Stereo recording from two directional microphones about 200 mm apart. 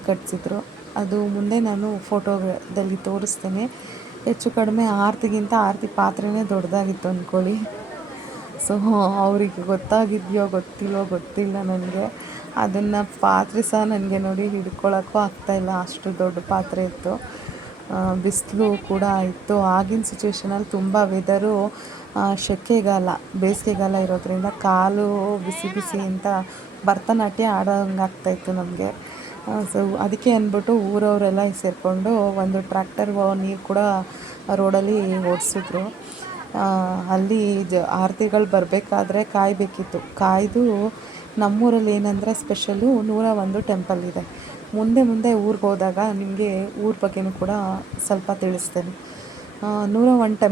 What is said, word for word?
ಕಟ್ಸಿದ್ರು. ಅದು ಮುಂದೆ ನಾನು ಫೋಟೋದಲ್ಲಿ ತೋರಿಸ್ತೇನೆ. ಹೆಚ್ಚು ಕಡಿಮೆ ಆರತಿಗಿಂತ ಆರತಿ ಪಾತ್ರೆನೇ ದೊಡ್ಡದಾಗಿತ್ತು ಅಂದ್ಕೊಳ್ಳಿ. ಸೊ ಅವರಿಗೆ ಗೊತ್ತಾಗಿದೆಯೋ ಗೊತ್ತಿಲ್ಲೋ ಗೊತ್ತಿಲ್ಲ ನನಗೆ. ಅದನ್ನು ಪಾತ್ರೆ ಸಹ ನನಗೆ ನೋಡಿ ಹಿಡ್ಕೊಳ್ಳೋಕ್ಕೂ ಆಗ್ತಾಯಿಲ್ಲ, ಅಷ್ಟು ದೊಡ್ಡ ಪಾತ್ರೆ ಇತ್ತು. ಬಿಸಿಲು ಕೂಡ ಇತ್ತು. ಆಗಿನ ಸಿಚುವೇಷನಲ್ಲಿ ತುಂಬ ವೆದರು ಸೆಕೆಗಾಲ ಬೇಸಿಗೆಗಾಲ ಇರೋದ್ರಿಂದ ಕಾಲು ಬಿಸಿ ಬಿಸಿ ಅಂತ ಭರತನಾಟ್ಯ ಆಡೋಂಗೆ ಆಗ್ತಾಯಿತ್ತು ನಮಗೆ. ಸೊ ಅದಕ್ಕೆ ಅಂದ್ಬಿಟ್ಟು ಊರವರೆಲ್ಲ ಸೇರಿಕೊಂಡು ಒಂದು ಟ್ರ್ಯಾಕ್ಟರ್ ನೀರು ಕೂಡ ರೋಡಲ್ಲಿ ಓಡಿಸಿದ್ರು. ಅಲ್ಲಿ ಜ ಆರತಿಗಳು ಬರಬೇಕಾದ್ರೆ ಕಾಯಬೇಕಿತ್ತು. ಕಾಯ್ದು ನಮ್ಮೂರಲ್ಲಿ ಏನಂದರೆ ಸ್ಪೆಷಲು ನೂರ ಒಂದು ಟೆಂಪಲ್ ಇದೆ. ಮುಂದೆ ಮುಂದೆ ಊರಿಗೆ ಹೋದಾಗ ನಿಮಗೆ ಊರ ಬಗ್ಗೆನೂ ಕೂಡ ಸ್ವಲ್ಪ ತಿಳಿಸ್ತೇನೆ. ನೂರ ಒಂದು ಟೆಂಪಲ್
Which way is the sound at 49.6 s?
15° right (ahead or behind).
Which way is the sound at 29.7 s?
20° right (ahead or behind).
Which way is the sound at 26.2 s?
10° right (ahead or behind).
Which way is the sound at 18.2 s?
15° right (ahead or behind).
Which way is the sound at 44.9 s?
15° right (ahead or behind).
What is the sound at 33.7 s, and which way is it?
Speech, 10° right (ahead or behind).